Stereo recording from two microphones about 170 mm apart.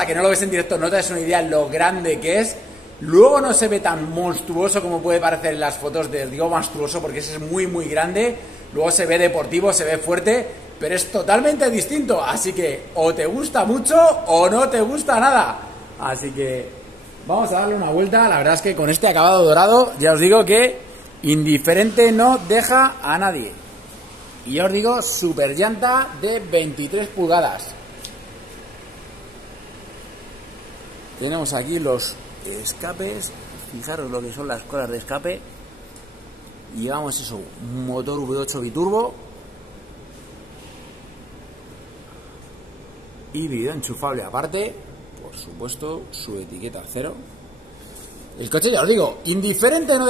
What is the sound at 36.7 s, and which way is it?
Speech, 20° right (ahead or behind).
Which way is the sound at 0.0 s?
Centre (ahead or behind).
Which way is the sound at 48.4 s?
30° right (ahead or behind).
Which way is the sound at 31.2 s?
25° right (ahead or behind).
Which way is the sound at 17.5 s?
60° right (ahead or behind).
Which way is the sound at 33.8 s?
15° right (ahead or behind).